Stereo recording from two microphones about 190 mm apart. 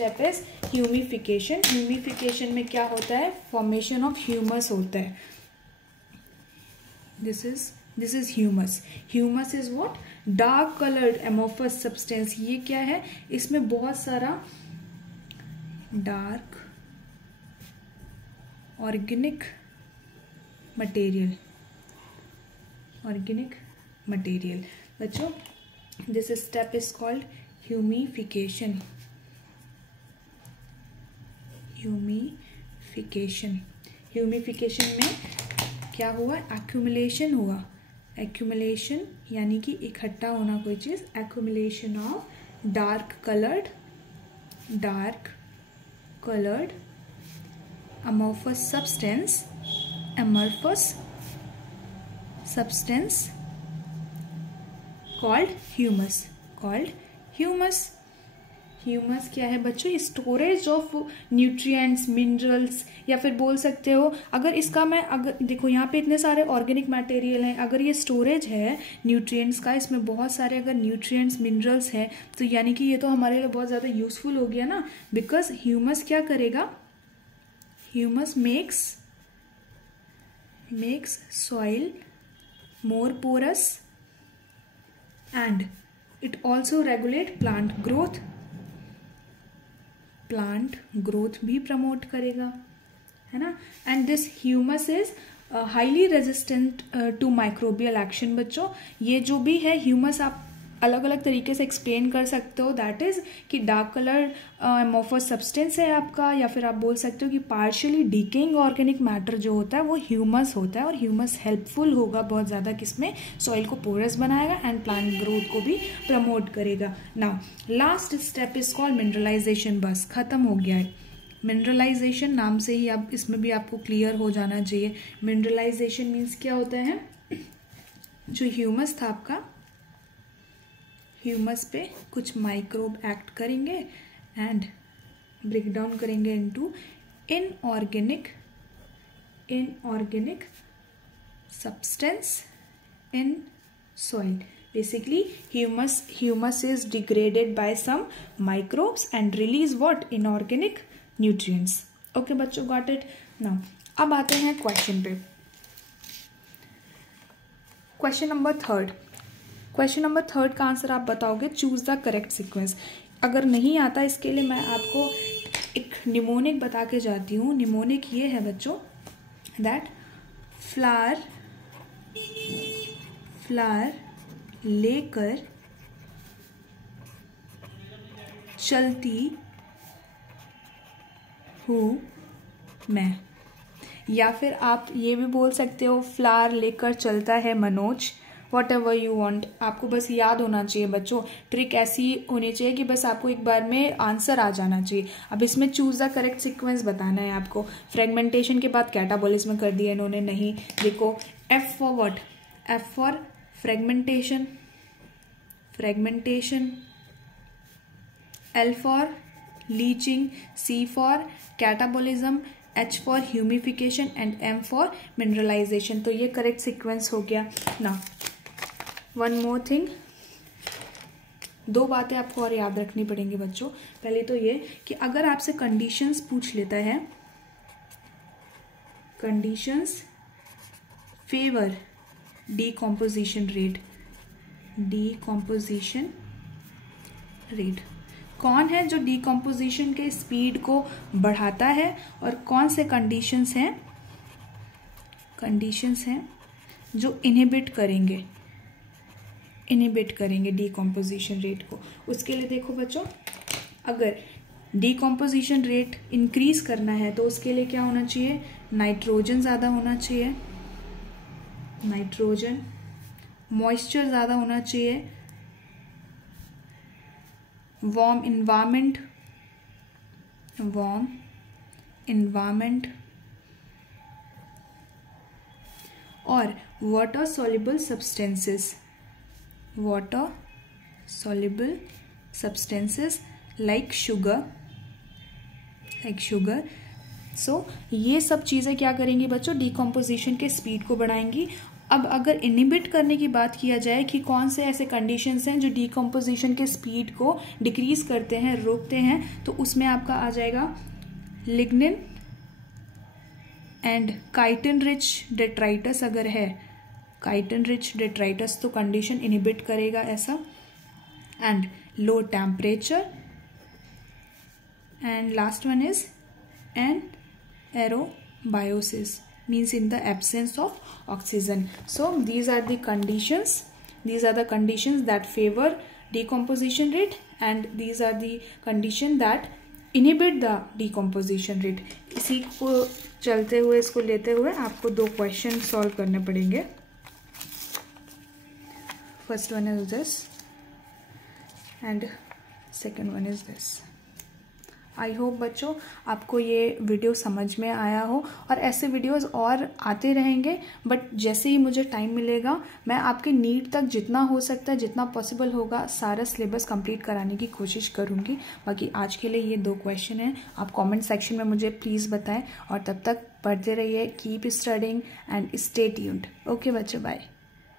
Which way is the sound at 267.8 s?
55° left (ahead or behind).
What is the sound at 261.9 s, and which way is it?
Speech, 60° left (ahead or behind).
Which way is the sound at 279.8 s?
55° left (ahead or behind).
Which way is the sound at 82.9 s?
55° left (ahead or behind).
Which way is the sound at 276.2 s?
55° left (ahead or behind).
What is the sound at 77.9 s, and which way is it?
A woman's voice, 55° left (ahead or behind).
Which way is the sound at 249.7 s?
40° left (ahead or behind).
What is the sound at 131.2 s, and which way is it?
A woman's voice, 55° left (ahead or behind).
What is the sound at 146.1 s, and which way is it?
A woman's voice, 20° left (ahead or behind).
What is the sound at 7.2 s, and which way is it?
A woman's voice, 55° left (ahead or behind).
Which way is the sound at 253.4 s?
40° left (ahead or behind).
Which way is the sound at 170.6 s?
55° left (ahead or behind).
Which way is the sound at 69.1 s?
55° left (ahead or behind).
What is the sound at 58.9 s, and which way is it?
A woman's voice, 45° left (ahead or behind).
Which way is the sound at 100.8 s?
35° left (ahead or behind).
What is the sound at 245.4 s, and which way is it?
A woman's voice, 50° left (ahead or behind).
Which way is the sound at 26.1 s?
45° left (ahead or behind).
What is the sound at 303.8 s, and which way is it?
A woman's voice, 50° left (ahead or behind).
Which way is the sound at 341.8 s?
15° left (ahead or behind).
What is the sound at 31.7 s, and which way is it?
A woman's voice, 60° left (ahead or behind).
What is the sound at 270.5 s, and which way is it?
Speech, 55° left (ahead or behind).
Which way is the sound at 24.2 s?
50° left (ahead or behind).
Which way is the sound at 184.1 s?
45° left (ahead or behind).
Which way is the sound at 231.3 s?
60° left (ahead or behind).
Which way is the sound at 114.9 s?
40° left (ahead or behind).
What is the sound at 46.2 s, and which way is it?
Speech, 60° left (ahead or behind).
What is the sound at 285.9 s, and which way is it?
Speech, 55° left (ahead or behind).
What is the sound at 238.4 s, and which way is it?
A woman's voice, 55° left (ahead or behind).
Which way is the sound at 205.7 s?
50° left (ahead or behind).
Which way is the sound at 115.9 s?
45° left (ahead or behind).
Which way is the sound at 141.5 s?
55° left (ahead or behind).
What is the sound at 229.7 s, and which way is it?
Speech, 65° left (ahead or behind).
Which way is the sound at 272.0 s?
55° left (ahead or behind).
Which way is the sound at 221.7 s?
30° left (ahead or behind).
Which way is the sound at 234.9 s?
60° left (ahead or behind).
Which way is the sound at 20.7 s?
55° left (ahead or behind).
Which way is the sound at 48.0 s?
55° left (ahead or behind).